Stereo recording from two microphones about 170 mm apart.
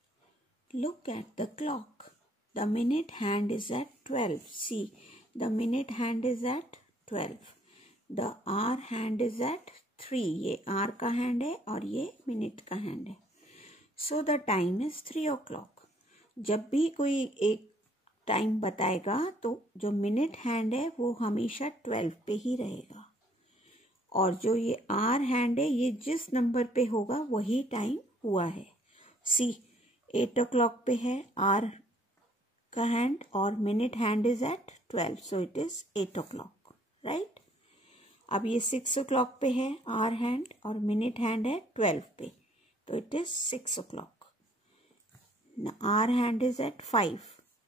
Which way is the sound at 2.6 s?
35° left (ahead or behind).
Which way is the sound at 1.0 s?
50° left (ahead or behind).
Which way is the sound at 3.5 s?
30° left (ahead or behind).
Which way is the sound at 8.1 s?
30° left (ahead or behind).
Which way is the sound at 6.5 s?
35° left (ahead or behind).